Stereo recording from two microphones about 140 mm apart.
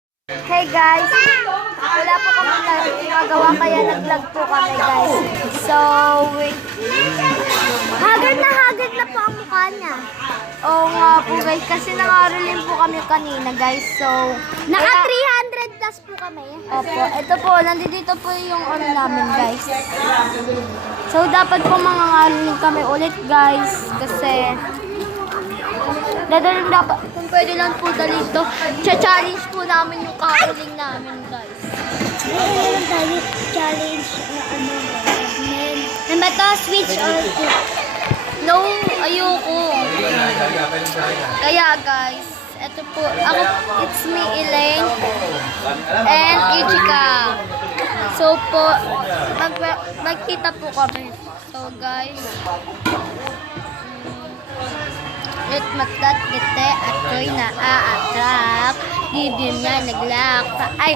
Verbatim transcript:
Hey guys, wala po kami nagagawa kaya nag-vlog po kami guys. So, wait. Haggard na haggard na po ang mukha niya. Oo nga po guys, kasi nangarulin po kami kanina guys. So, naka three hundred plus po kami. Opo, ito po, nandito po yung ano namin guys. So, dapat po mangangarulin kami ulit guys. Kasi, dadalhin dapat, kung pwede lang po dalito, cha-challenge po namin yung caroling namin guys. Ano lang tayo, challenge na ano guys. Ano ba ito? Switch on. No, ayoko. Kaya guys, ito po, ako, it's me, Elaine, and Ichika. So po, mag magkita po kami. So guys, Let matlat gete at ko'y naa-attract. Di din na naglak. Ay,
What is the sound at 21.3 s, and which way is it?
Speech, 5° right (ahead or behind).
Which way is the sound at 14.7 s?
Centre (ahead or behind).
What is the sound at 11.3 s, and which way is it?
Speech, 5° left (ahead or behind).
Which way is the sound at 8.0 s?
10° left (ahead or behind).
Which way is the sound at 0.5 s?
15° left (ahead or behind).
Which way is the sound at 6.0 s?
25° right (ahead or behind).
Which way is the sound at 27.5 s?
5° right (ahead or behind).